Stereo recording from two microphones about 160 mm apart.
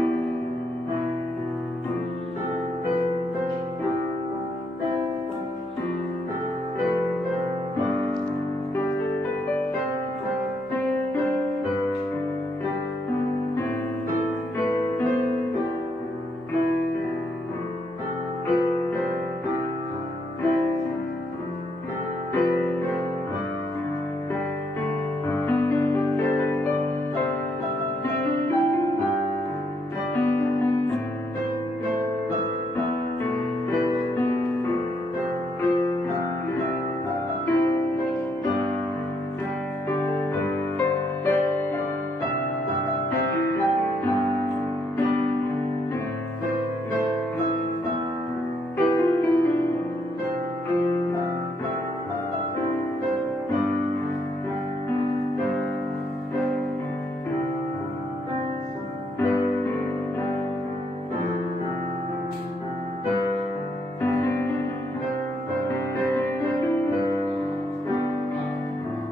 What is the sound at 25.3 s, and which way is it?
Music, 15° left (ahead or behind).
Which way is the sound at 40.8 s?
20° left (ahead or behind).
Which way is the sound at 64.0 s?
15° left (ahead or behind).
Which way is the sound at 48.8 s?
15° left (ahead or behind).